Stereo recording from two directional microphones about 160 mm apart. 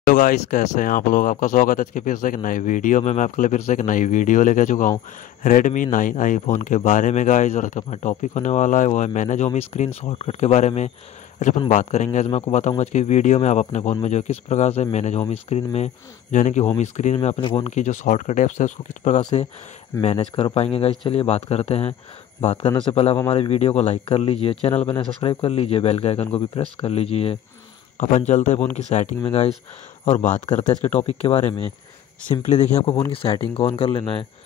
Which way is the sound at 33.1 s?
35° left (ahead or behind).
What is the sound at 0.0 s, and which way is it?
Speech, 60° left (ahead or behind).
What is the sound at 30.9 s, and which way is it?
A man's voice, 40° left (ahead or behind).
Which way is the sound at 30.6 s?
30° left (ahead or behind).